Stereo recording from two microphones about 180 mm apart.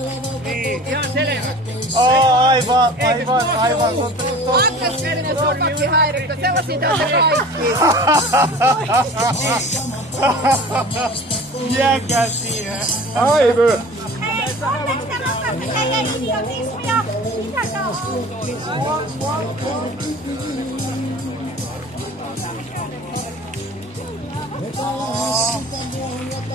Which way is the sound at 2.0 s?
25° right (ahead or behind).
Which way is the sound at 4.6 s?
65° right (ahead or behind).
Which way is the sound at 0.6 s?
60° right (ahead or behind).